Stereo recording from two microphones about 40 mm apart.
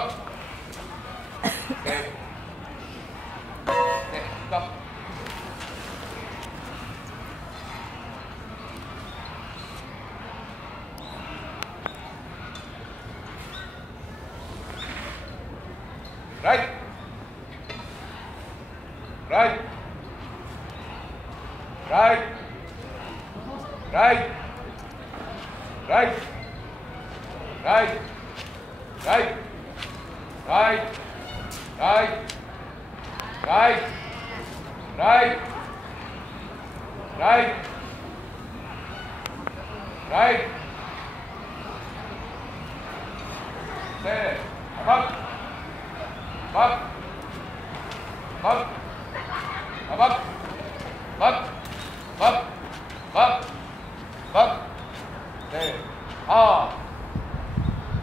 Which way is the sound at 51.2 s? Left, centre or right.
Centre.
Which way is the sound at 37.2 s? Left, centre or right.
Left.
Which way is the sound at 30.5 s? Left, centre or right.
Left.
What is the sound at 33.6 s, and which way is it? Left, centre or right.
A man's voice, centre.